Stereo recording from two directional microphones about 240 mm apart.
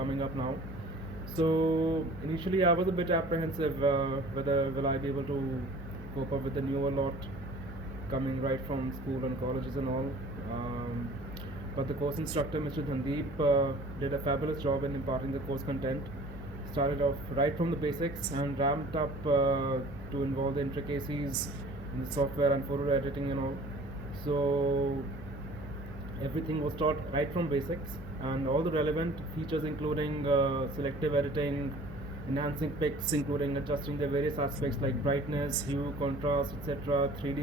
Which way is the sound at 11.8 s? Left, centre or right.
Centre.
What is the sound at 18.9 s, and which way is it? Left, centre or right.
Speech, centre.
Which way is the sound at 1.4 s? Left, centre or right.
Centre.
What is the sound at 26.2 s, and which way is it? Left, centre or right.
Speech, centre.